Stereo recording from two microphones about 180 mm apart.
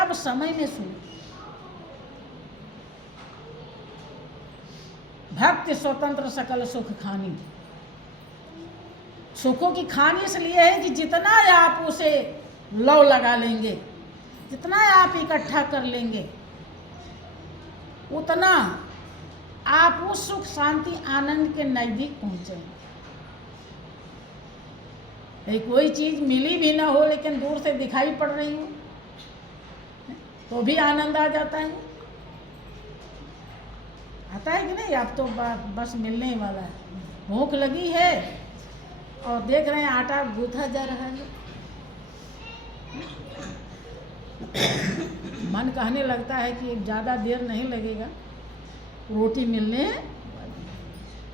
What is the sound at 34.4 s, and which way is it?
A woman's voice, 25° right (ahead or behind).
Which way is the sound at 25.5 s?
25° right (ahead or behind).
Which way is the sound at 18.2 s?
25° right (ahead or behind).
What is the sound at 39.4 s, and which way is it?
A woman's voice, 25° right (ahead or behind).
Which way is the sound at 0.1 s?
25° right (ahead or behind).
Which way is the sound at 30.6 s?
25° right (ahead or behind).